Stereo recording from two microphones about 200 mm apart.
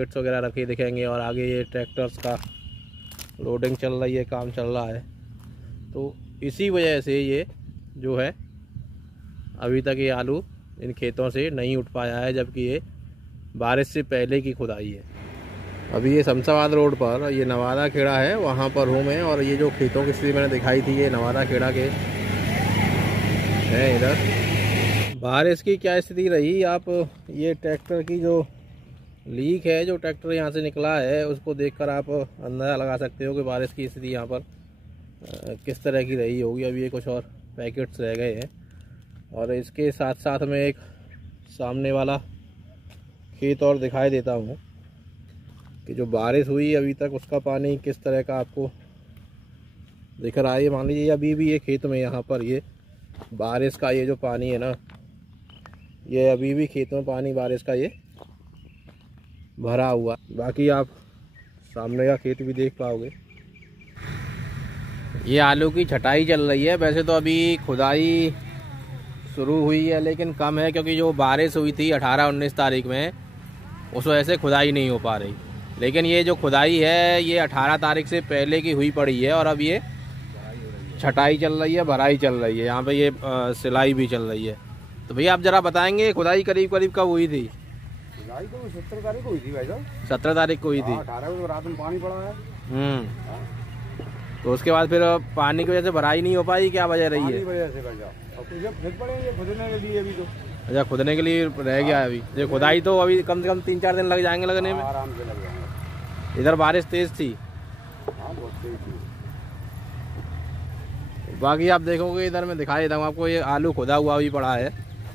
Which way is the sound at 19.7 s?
65° right (ahead or behind).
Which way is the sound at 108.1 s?
10° left (ahead or behind).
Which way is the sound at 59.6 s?
10° right (ahead or behind).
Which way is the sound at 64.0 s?
65° right (ahead or behind).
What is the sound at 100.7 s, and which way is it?
Speech, 5° left (ahead or behind).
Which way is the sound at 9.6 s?
5° right (ahead or behind).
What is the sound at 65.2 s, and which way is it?
Speech, centre (ahead or behind).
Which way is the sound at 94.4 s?
5° left (ahead or behind).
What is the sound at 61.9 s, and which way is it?
Speech, 5° right (ahead or behind).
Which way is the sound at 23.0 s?
60° right (ahead or behind).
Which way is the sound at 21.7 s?
65° right (ahead or behind).